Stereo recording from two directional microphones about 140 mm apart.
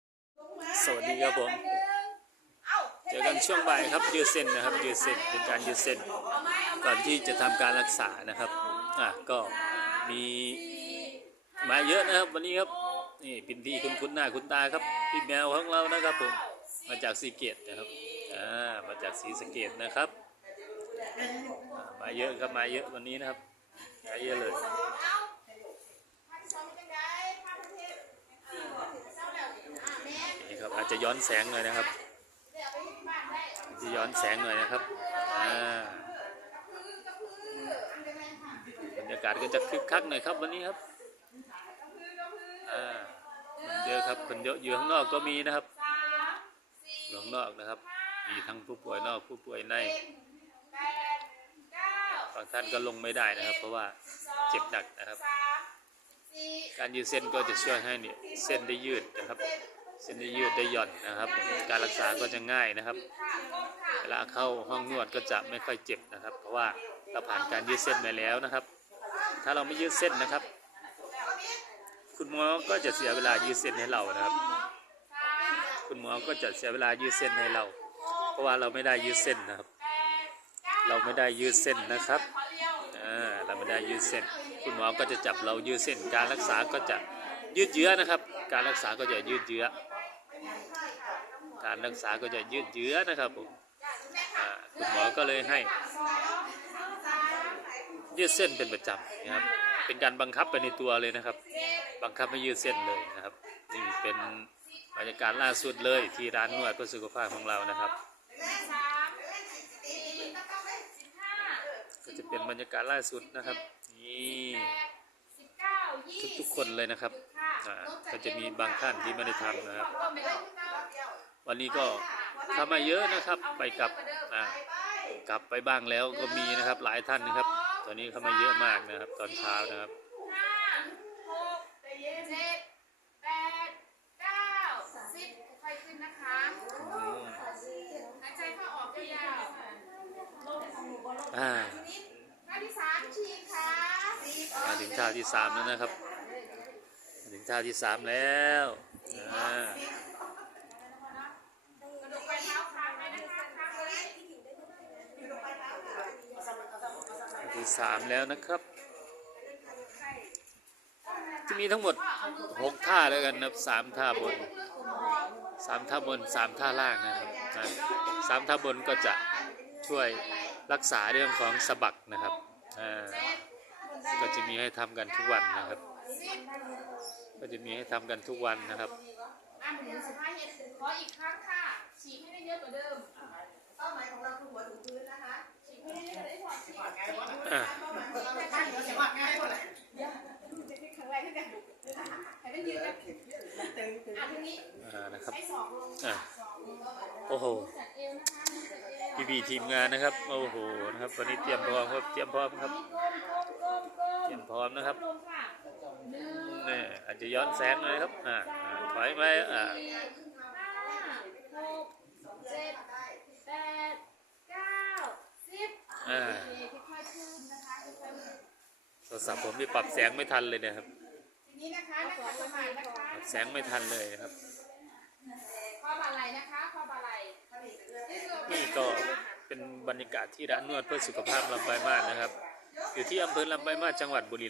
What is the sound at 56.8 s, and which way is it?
Speech, centre (ahead or behind).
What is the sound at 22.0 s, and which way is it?
A woman's voice, 10° right (ahead or behind).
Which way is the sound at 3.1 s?
5° right (ahead or behind).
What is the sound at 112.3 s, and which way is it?
Speech, 10° right (ahead or behind).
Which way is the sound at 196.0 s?
Centre (ahead or behind).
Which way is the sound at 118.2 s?
5° right (ahead or behind).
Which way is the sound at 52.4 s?
5° right (ahead or behind).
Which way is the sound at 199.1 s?
10° left (ahead or behind).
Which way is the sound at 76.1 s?
15° right (ahead or behind).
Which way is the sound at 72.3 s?
15° right (ahead or behind).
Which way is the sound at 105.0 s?
Centre (ahead or behind).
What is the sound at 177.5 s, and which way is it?
Speech, centre (ahead or behind).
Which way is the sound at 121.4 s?
5° right (ahead or behind).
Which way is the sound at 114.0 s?
10° right (ahead or behind).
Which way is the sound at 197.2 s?
5° left (ahead or behind).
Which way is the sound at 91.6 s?
Centre (ahead or behind).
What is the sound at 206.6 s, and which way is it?
Speech, 10° right (ahead or behind).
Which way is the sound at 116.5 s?
10° right (ahead or behind).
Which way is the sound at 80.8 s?
15° right (ahead or behind).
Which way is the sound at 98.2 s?
Centre (ahead or behind).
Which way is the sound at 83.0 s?
15° right (ahead or behind).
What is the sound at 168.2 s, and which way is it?
Speech, centre (ahead or behind).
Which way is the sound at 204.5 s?
10° right (ahead or behind).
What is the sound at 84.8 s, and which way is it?
Speech, 5° right (ahead or behind).